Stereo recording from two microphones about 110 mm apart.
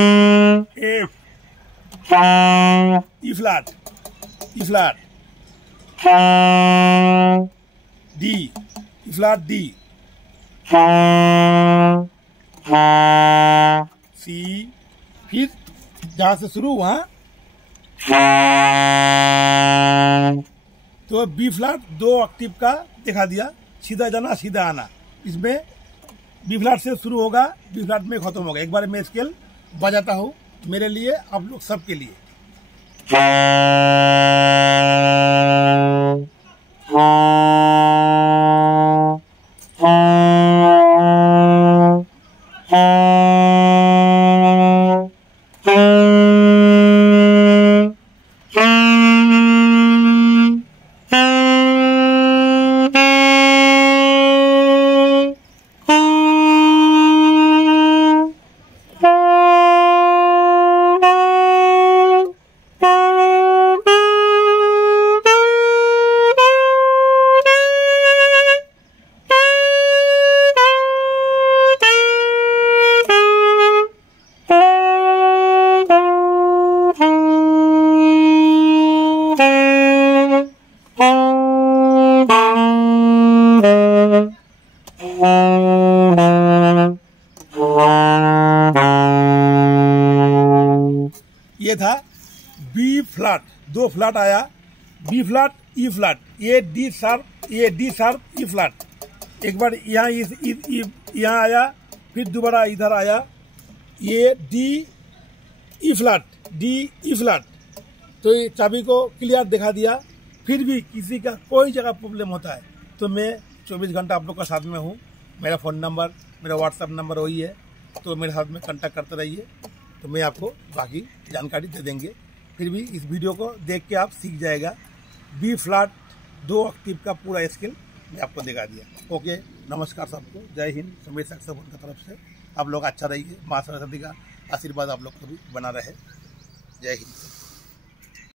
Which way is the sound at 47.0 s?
10° right (ahead or behind).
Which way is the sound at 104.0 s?
60° left (ahead or behind).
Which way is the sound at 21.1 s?
50° left (ahead or behind).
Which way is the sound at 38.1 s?
Centre (ahead or behind).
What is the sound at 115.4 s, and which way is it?
Speech, 30° left (ahead or behind).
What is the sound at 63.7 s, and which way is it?
Saxophone, 15° right (ahead or behind).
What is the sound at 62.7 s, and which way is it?
Wind instrument, 10° right (ahead or behind).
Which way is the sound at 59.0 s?
Centre (ahead or behind).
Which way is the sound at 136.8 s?
Centre (ahead or behind).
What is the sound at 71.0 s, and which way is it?
Shofar, 90° left.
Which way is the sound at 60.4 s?
25° right (ahead or behind).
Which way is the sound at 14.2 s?
35° left (ahead or behind).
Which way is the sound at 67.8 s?
15° right (ahead or behind).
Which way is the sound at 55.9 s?
15° left (ahead or behind).